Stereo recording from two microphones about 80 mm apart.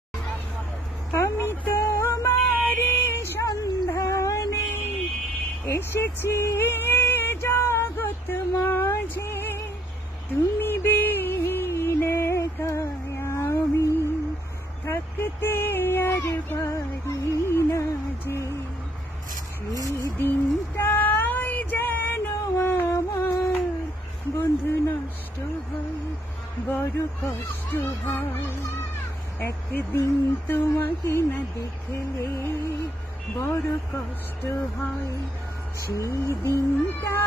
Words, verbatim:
আমি তোমারি সন্ধানে এসেছি জগৎ মাঝে, তুমি বিহীন আমি থাকতে আর পারি না যে। সেই দিনটাই যেন আমার বন্ধু নষ্ট হয়, বড় কষ্ট হয়। একদিন তোমাকে না দেখলে বড় কষ্ট হয়, সেই দিনটা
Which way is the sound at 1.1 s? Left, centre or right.
Left.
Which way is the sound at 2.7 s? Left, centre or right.
Left.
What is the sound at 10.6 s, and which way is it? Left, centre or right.
Music, left.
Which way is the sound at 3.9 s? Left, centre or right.
Left.